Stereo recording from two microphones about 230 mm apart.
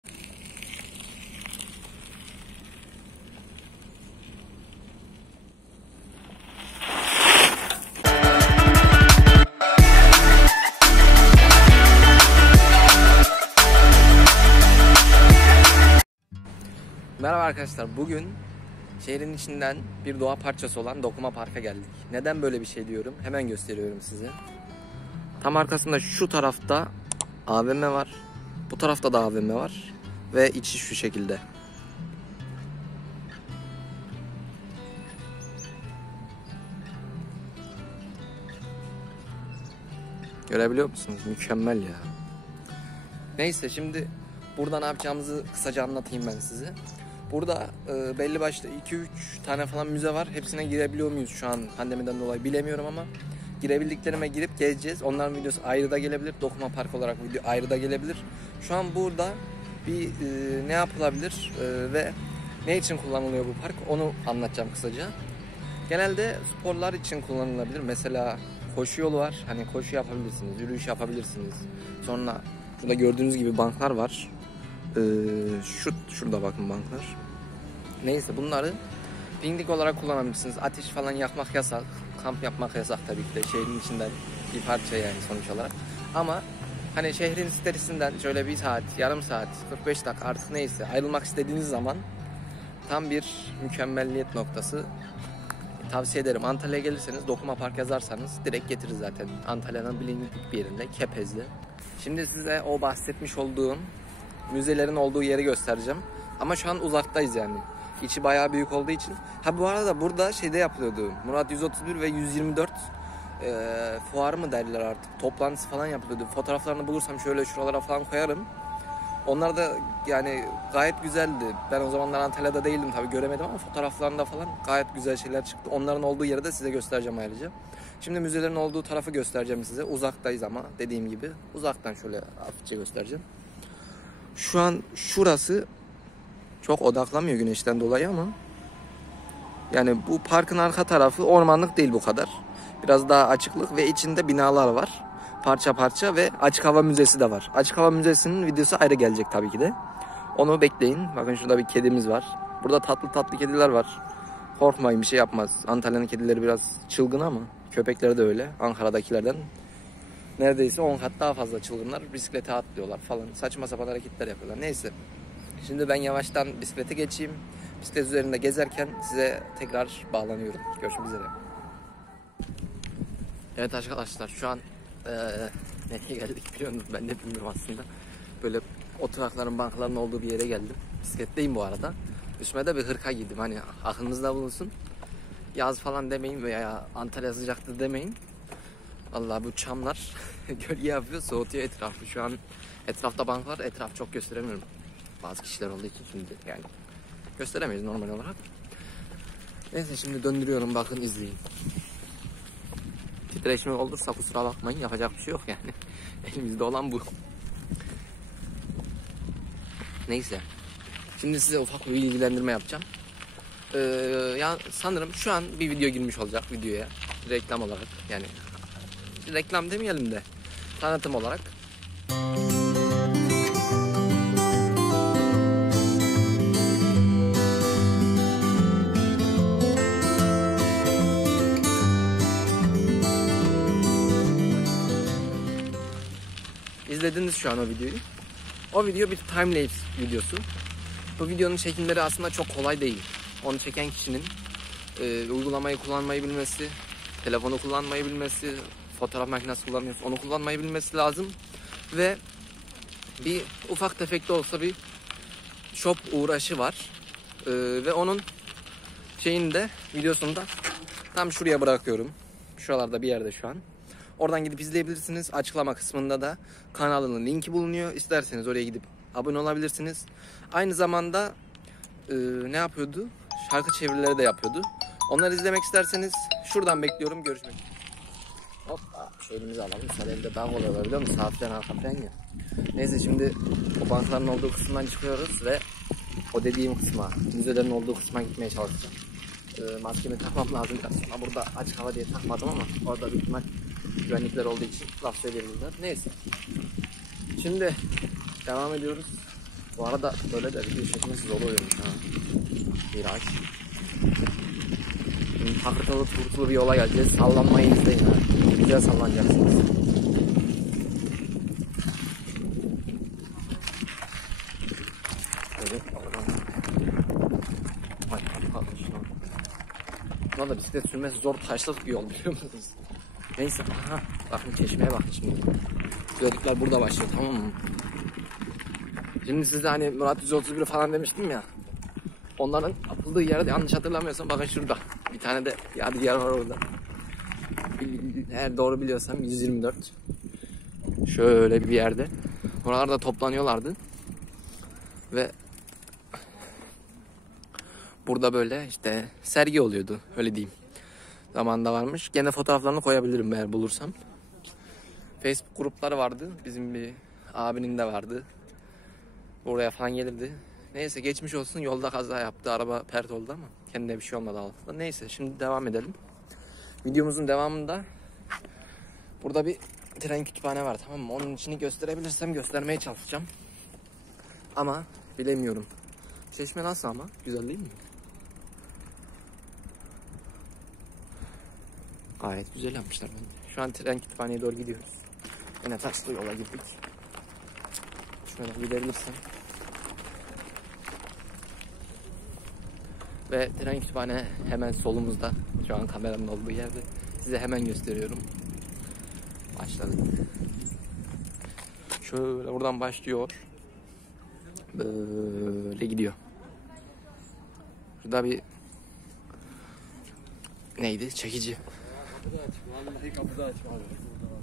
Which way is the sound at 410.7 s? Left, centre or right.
Centre.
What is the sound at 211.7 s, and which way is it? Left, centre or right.
Speech, right.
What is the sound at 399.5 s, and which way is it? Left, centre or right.
Speech, centre.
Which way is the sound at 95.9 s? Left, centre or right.
Centre.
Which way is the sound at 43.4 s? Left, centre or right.
Centre.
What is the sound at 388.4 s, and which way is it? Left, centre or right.
Speech, centre.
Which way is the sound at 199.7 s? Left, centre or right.
Centre.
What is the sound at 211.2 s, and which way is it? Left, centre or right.
Speech, right.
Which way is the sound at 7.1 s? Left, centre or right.
Centre.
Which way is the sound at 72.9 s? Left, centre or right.
Left.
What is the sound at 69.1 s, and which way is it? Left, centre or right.
Speech, centre.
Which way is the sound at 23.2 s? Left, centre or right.
Centre.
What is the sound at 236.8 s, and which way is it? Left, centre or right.
Speech, centre.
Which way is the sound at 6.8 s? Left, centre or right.
Centre.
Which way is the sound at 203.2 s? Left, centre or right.
Centre.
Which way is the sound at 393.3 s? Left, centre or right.
Centre.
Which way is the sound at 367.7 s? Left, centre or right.
Centre.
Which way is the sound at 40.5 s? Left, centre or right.
Centre.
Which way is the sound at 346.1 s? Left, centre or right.
Centre.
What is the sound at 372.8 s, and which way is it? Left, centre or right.
Speech, centre.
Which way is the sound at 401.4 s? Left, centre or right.
Centre.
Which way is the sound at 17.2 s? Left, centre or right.
Centre.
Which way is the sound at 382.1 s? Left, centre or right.
Centre.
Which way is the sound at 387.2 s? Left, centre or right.
Right.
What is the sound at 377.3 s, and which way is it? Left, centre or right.
Speech, centre.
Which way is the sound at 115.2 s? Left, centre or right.
Centre.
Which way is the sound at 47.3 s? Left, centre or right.
Centre.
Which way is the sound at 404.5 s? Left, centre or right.
Centre.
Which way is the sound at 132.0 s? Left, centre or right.
Centre.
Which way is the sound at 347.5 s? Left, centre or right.
Centre.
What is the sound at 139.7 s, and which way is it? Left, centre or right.
Speech, centre.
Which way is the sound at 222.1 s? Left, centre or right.
Centre.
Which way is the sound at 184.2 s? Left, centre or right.
Centre.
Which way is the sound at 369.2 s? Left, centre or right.
Centre.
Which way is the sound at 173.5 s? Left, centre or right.
Centre.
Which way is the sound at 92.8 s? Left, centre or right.
Centre.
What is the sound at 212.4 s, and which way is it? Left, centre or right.
Speech, centre.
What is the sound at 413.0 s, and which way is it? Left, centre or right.
Speech, left.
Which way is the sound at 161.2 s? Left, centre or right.
Centre.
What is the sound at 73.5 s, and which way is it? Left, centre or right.
Speech, centre.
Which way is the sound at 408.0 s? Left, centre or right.
Centre.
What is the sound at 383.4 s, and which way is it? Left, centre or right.
Speech, centre.